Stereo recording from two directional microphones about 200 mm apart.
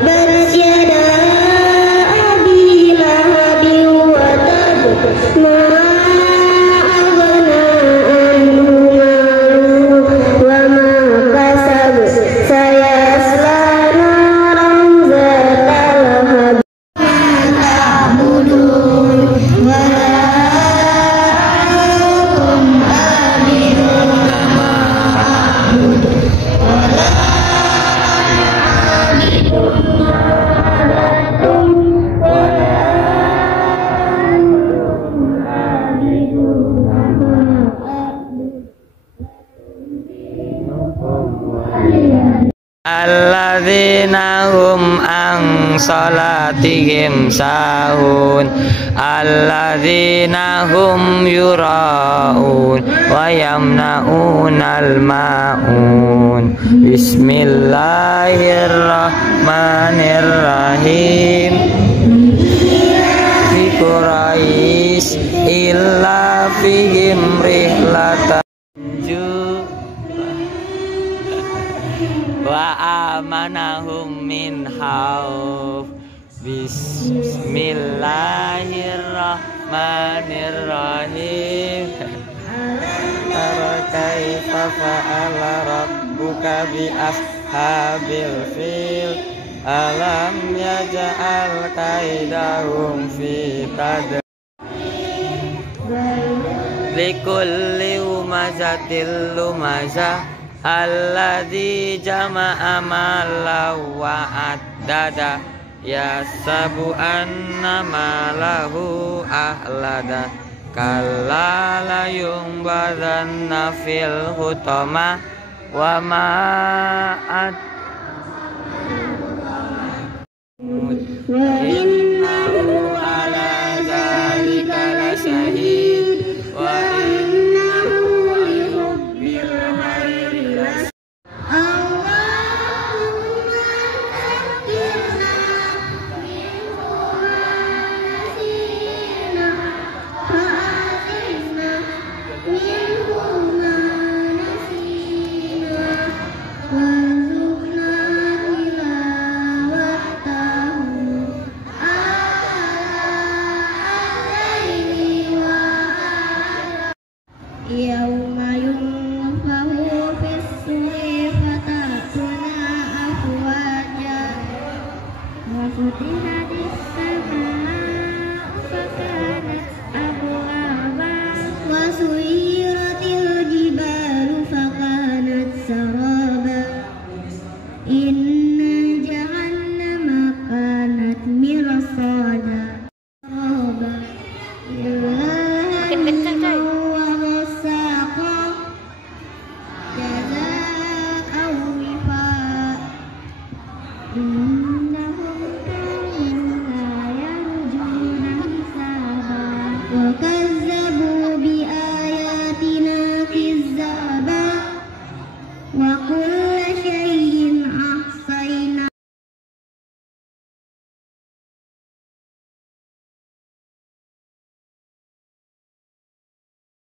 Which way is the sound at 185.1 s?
40° right (ahead or behind).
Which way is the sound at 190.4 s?
40° right (ahead or behind).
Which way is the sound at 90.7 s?
Centre (ahead or behind).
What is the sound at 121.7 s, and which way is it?
Music, 25° right (ahead or behind).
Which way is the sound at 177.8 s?
40° right (ahead or behind).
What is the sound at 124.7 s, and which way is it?
Music, centre (ahead or behind).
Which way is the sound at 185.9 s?
5° right (ahead or behind).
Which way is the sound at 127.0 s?
15° right (ahead or behind).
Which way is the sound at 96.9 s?
Centre (ahead or behind).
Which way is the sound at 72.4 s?
10° right (ahead or behind).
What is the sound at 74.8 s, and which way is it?
Music, 10° right (ahead or behind).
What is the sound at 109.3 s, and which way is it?
Mantra, 5° right (ahead or behind).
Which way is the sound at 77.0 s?
10° right (ahead or behind).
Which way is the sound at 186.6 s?
40° right (ahead or behind).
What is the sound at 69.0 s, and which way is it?
Mantra, 10° right (ahead or behind).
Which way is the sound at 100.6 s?
5° left (ahead or behind).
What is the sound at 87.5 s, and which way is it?
Mantra, centre (ahead or behind).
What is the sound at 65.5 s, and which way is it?
Music, 15° right (ahead or behind).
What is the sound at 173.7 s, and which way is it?
Music, 40° right (ahead or behind).